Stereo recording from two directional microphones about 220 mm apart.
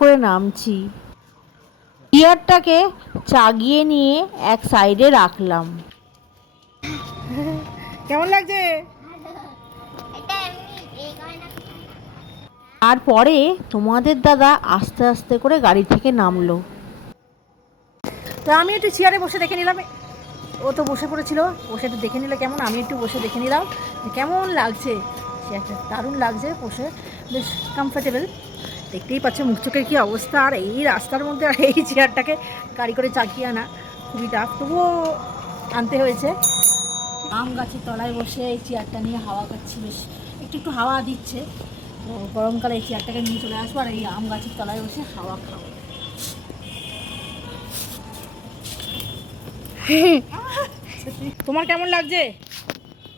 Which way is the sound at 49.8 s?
5° right (ahead or behind).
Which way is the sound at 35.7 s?
10° right (ahead or behind).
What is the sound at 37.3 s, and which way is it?
Speech, 10° right (ahead or behind).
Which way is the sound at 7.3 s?
10° right (ahead or behind).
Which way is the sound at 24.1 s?
5° right (ahead or behind).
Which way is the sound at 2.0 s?
25° left (ahead or behind).